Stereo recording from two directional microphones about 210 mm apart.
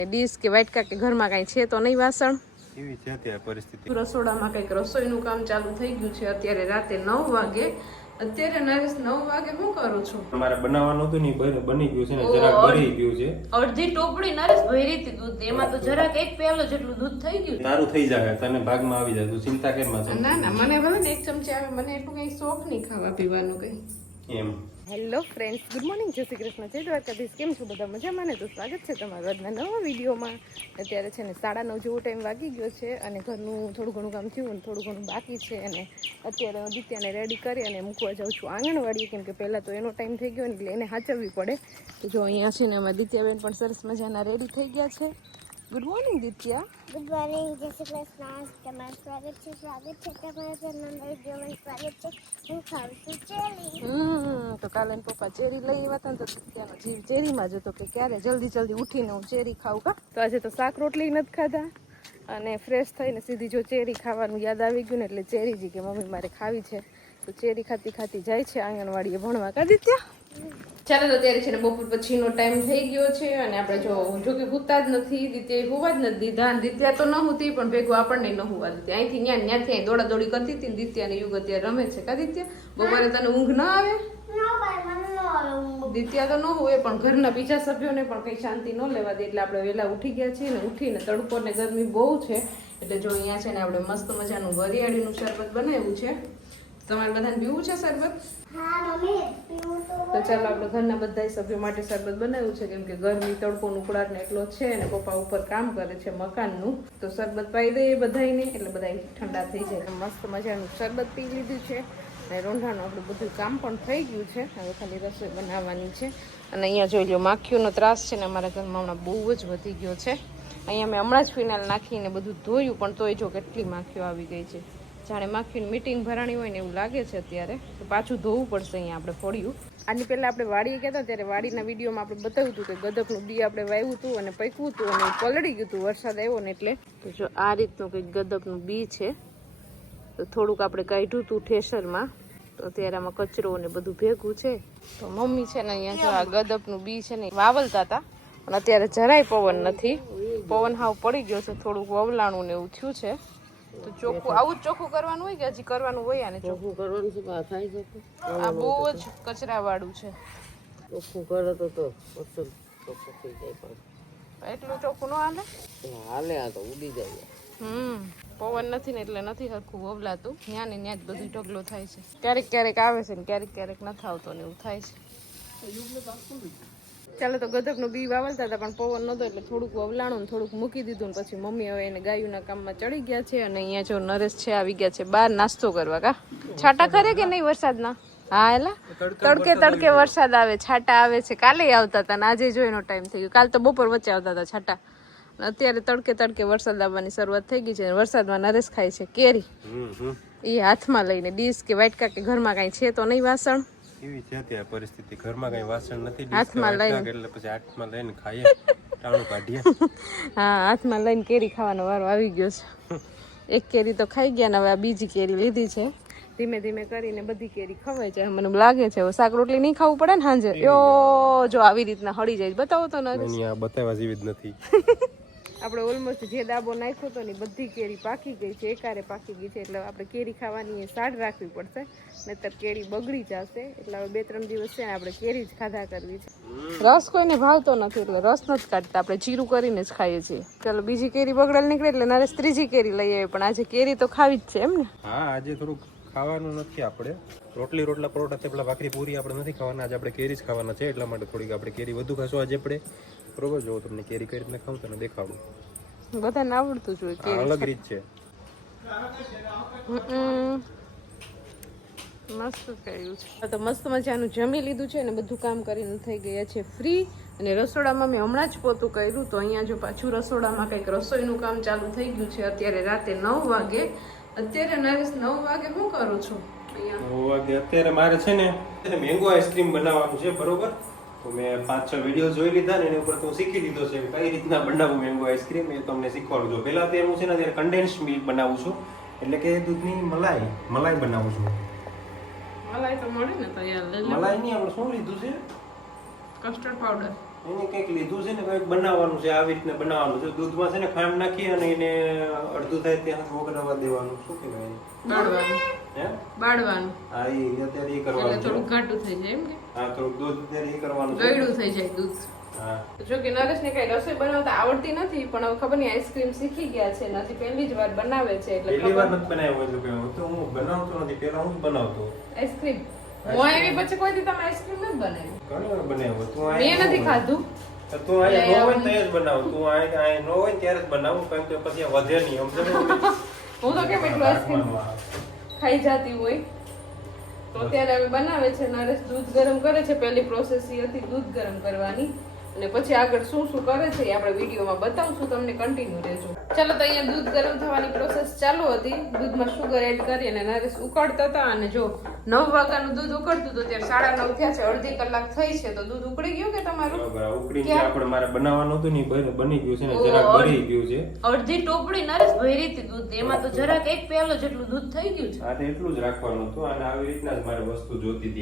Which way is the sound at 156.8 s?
5° right (ahead or behind).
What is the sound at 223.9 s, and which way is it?
A woman's voice, 5° left (ahead or behind).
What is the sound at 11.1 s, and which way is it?
Speech, 30° right (ahead or behind).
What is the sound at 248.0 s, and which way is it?
A woman's voice, 20° left (ahead or behind).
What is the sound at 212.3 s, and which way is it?
Speech, 15° left (ahead or behind).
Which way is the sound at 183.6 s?
5° right (ahead or behind).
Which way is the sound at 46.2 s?
20° right (ahead or behind).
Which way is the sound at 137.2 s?
5° left (ahead or behind).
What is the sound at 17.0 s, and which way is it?
A woman's voice, 20° left (ahead or behind).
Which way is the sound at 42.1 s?
35° right (ahead or behind).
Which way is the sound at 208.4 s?
25° left (ahead or behind).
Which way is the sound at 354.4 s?
15° left (ahead or behind).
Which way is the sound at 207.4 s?
5° left (ahead or behind).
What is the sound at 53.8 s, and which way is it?
Speech, 20° right (ahead or behind).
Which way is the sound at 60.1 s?
5° left (ahead or behind).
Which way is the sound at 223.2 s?
20° left (ahead or behind).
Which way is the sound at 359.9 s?
Centre (ahead or behind).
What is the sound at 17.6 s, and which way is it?
A woman's voice, centre (ahead or behind).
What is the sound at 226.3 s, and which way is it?
Speech, 10° left (ahead or behind).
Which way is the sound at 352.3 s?
5° left (ahead or behind).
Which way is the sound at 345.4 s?
Centre (ahead or behind).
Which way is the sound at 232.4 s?
10° left (ahead or behind).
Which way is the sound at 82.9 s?
15° left (ahead or behind).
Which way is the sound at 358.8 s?
30° right (ahead or behind).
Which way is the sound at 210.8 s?
5° left (ahead or behind).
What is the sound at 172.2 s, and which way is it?
A woman's voice, 15° left (ahead or behind).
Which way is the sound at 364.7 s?
20° left (ahead or behind).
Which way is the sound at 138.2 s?
5° left (ahead or behind).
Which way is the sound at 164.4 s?
Centre (ahead or behind).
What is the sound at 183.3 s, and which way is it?
Speech, 35° left (ahead or behind).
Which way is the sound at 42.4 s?
25° right (ahead or behind).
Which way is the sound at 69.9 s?
15° left (ahead or behind).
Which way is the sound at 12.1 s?
Centre (ahead or behind).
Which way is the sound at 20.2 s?
40° left (ahead or behind).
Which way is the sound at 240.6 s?
10° left (ahead or behind).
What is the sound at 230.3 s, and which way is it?
A woman's voice, 10° left (ahead or behind).